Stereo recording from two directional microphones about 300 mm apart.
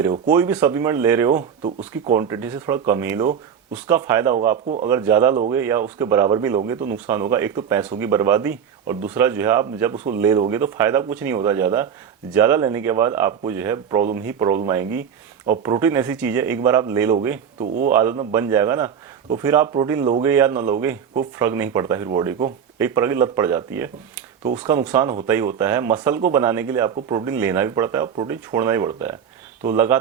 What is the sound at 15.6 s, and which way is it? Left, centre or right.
Speech, centre.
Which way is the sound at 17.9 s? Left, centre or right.
Centre.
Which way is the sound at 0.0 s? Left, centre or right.
Centre.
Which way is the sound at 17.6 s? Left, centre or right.
Right.